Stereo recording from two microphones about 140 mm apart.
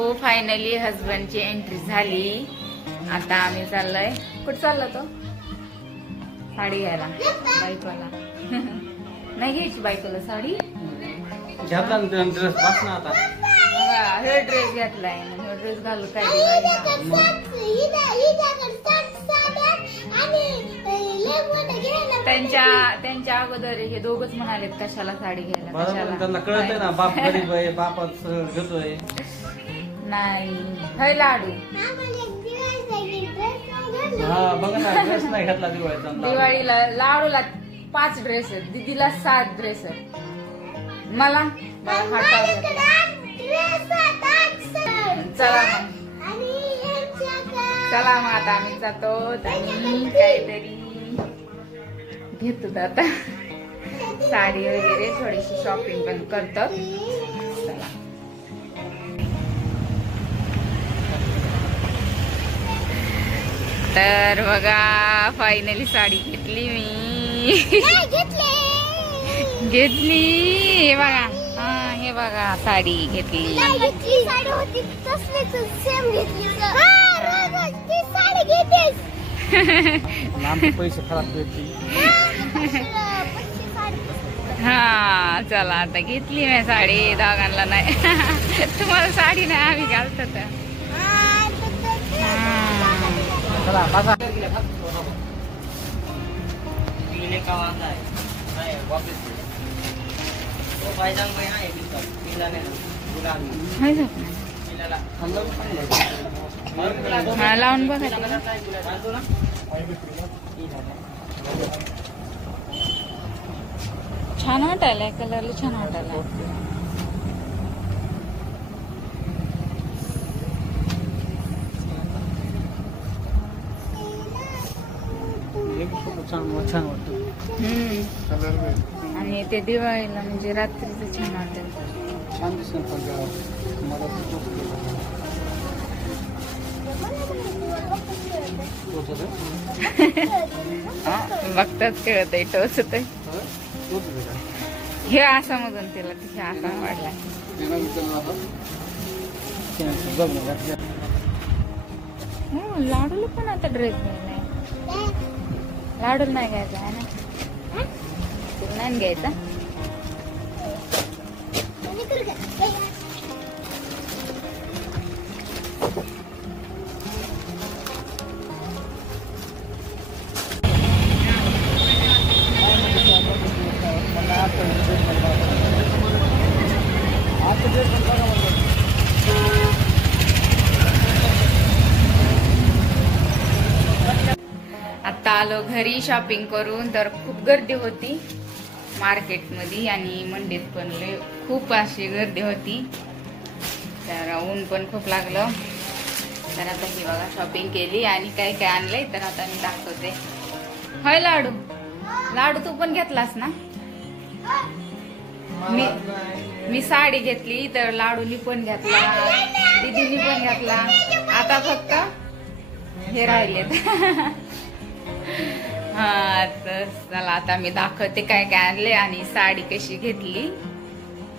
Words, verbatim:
हो finally हजबंडची entry झाली. आता आम्ही चाललोय. कुठं चाललो तो? साडी घ्यायला बायकोला. नाही घ्यायची बायकोला साडी. हे ड्रेस घेतलाय. हे ड्रेस घालू काय त्यांच्या त्यांच्या अगोदर हे दोघच म्हणालेत कशाला साडी घ्यायला. कशाला कळतंय ना बाप गरीब आहे बापाच घेतोय. नाही हे लाडू बघा ना ड्रेस नाही घातला दिवाळीचा. दिवाळीला लाडूला पाच ड्रेस आहेत. दीदीला सात ड्रेस आहेत. मला चला चला मग आता आम्ही जातो. काहीतरी घेतो आता साडी वगैरे थोडीशी शॉपिंग पण करतो. चला तर बघा फायनली साडी घेतली मी. घेतली हे बघा. हा हे बघा साडी घेतली. पैसे खराब भेटली. हा चला आता घेतली मी साडी. दोघांना नाही तुम्हाला साडी नाही आम्ही घालतो. लावून बघा छान वाटायला. कलरला छान वाटायला. छान वाटत. आणि ते दिवाळीला म्हणजे रात्रीच छान वाटेल. छान दिसत. बघताच कळत आहे टोचत आहे. हे असा मधून त्याला तिथे आकार वाढला. लाडूला पण आता ड्रेस घ्यायला. लाडू नाही घ्यायचा आहे ना. तुला नाही घ्यायचा. आता आलो घरी शॉपिंग करून. तर खूप गर्दी होती मार्केटमध्ये आणि मंडीत पण खूप अशी गर्दी होती. तर ऊन पण खूप लागलं. तर आता ही बघा शॉपिंग केली आणि काय काय आणलंय तर आता मी दाखवते. होय लाडू. लाडू तू पण घेतलास ना. मी मी साडी घेतली तर लाडूनी पण घेतला. दीदीनी पण घेतला. आता फक्त हे राहिलेत. हा तर चला आता मी दाखवते काय काय आणले आणि साडी कशी घेतली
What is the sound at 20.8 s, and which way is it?
Music, 35° left (ahead or behind).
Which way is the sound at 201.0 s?
5° right (ahead or behind).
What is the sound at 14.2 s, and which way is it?
A woman's voice, 10° left (ahead or behind).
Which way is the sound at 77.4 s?
30° left (ahead or behind).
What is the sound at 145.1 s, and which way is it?
Speech, 15° left (ahead or behind).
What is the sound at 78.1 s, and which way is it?
Speech, 40° left (ahead or behind).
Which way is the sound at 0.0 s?
5° left (ahead or behind).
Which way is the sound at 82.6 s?
Centre (ahead or behind).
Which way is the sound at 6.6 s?
15° left (ahead or behind).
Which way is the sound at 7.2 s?
30° left (ahead or behind).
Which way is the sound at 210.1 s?
25° right (ahead or behind).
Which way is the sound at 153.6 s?
15° left (ahead or behind).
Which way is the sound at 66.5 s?
5° left (ahead or behind).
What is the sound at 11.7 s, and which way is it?
A man's voice, 5° right (ahead or behind).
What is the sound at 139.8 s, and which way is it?
Speech, 10° left (ahead or behind).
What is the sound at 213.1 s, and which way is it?
A woman's voice, 25° right (ahead or behind).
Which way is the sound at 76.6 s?
Centre (ahead or behind).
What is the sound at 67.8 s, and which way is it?
Speech, 40° left (ahead or behind).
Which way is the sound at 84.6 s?
Centre (ahead or behind).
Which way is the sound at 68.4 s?
40° left (ahead or behind).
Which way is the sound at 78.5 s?
10° left (ahead or behind).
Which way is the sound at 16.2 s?
30° left (ahead or behind).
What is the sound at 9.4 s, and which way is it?
A woman's voice, 15° left (ahead or behind).